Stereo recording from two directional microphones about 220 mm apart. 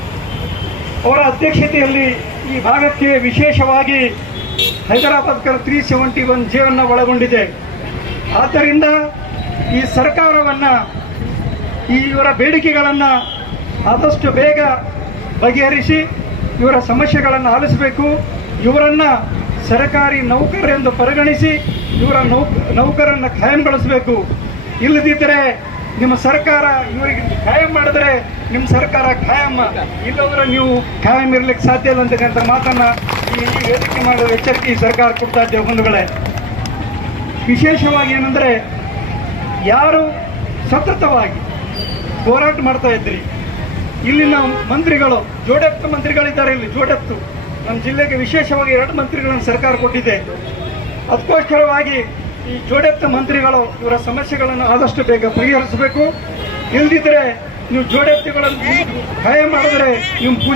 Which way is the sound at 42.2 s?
45° left (ahead or behind).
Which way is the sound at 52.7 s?
50° left (ahead or behind).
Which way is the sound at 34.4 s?
50° left (ahead or behind).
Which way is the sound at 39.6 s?
50° left (ahead or behind).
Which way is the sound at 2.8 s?
30° left (ahead or behind).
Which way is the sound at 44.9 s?
50° left (ahead or behind).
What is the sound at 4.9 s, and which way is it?
A man's voice, 50° left (ahead or behind).